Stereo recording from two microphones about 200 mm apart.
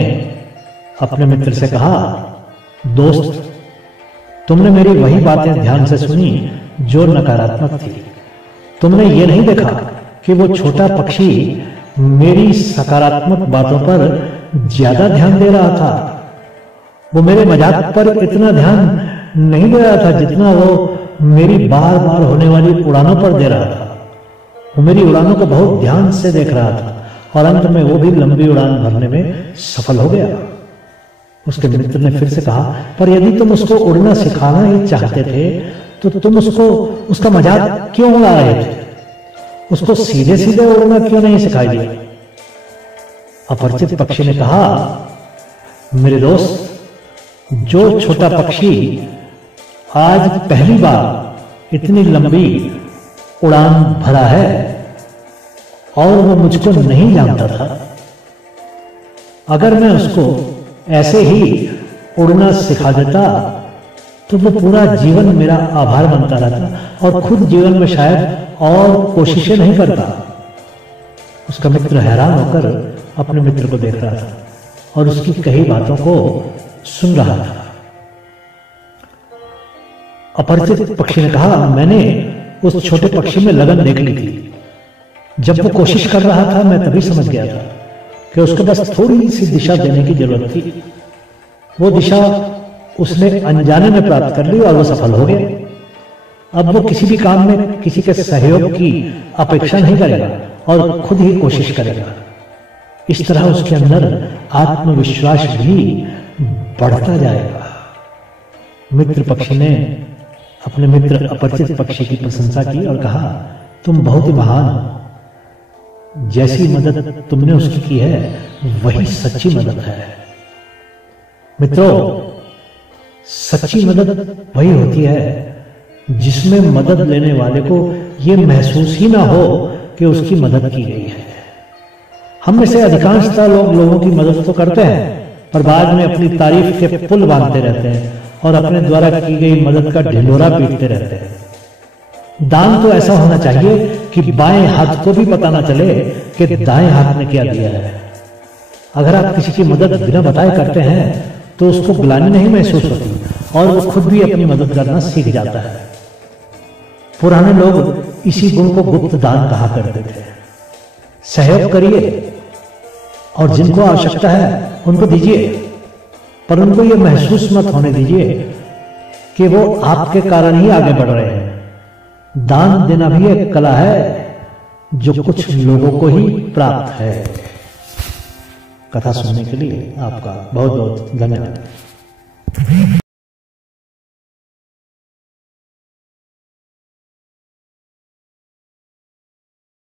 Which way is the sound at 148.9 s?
25° left (ahead or behind).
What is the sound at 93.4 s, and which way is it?
A man's voice, 25° left (ahead or behind).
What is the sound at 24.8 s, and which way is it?
A man's voice, 20° left (ahead or behind).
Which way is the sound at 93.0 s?
10° left (ahead or behind).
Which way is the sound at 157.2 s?
15° left (ahead or behind).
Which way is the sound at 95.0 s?
20° left (ahead or behind).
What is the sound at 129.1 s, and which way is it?
A man's voice, 25° left (ahead or behind).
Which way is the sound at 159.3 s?
20° left (ahead or behind).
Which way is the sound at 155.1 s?
5° left (ahead or behind).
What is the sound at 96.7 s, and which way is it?
A man's voice, 20° left (ahead or behind).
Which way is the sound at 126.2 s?
10° left (ahead or behind).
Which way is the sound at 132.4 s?
25° left (ahead or behind).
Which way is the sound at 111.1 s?
35° left (ahead or behind).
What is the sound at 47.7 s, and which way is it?
A man's voice, 25° left (ahead or behind).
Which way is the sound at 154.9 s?
25° left (ahead or behind).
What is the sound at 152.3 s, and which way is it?
A man's voice, 20° left (ahead or behind).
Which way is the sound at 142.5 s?
25° left (ahead or behind).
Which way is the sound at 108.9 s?
25° left (ahead or behind).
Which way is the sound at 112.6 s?
30° left (ahead or behind).